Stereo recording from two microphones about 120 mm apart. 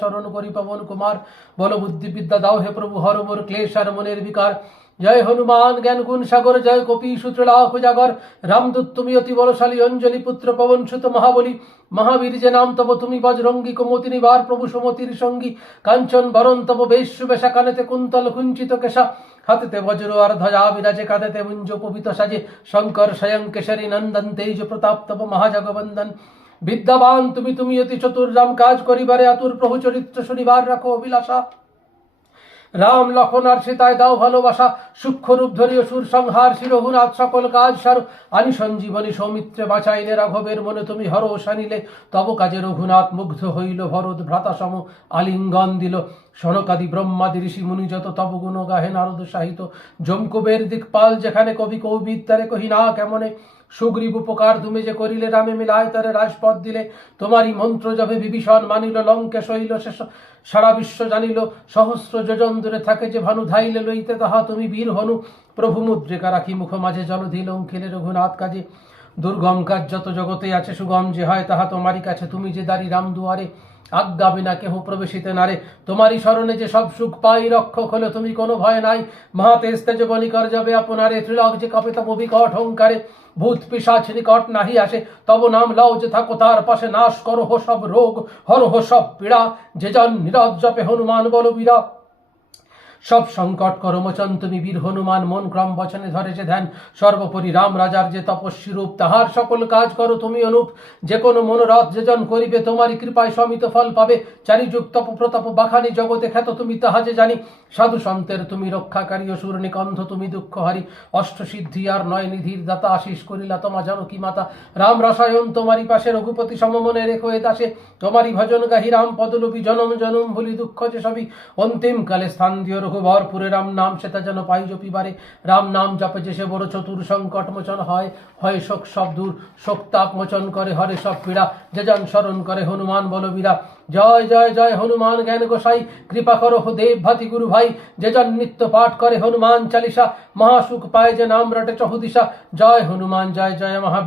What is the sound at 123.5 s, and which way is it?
A man's voice, 10° left (ahead or behind).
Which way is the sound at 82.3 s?
15° left (ahead or behind).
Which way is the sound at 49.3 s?
15° left (ahead or behind).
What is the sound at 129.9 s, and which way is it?
A man's voice, 15° left (ahead or behind).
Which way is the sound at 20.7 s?
10° left (ahead or behind).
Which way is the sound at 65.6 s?
5° left (ahead or behind).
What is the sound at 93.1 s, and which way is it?
Speech, 10° left (ahead or behind).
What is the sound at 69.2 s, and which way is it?
A man's voice, 5° left (ahead or behind).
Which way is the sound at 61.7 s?
15° left (ahead or behind).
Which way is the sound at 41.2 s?
10° left (ahead or behind).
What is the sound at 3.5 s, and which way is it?
A man's voice, 15° left (ahead or behind).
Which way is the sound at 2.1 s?
15° left (ahead or behind).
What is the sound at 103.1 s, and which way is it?
A man's voice, 15° left (ahead or behind).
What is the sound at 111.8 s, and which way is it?
A man's voice, 10° left (ahead or behind).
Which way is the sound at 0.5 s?
10° left (ahead or behind).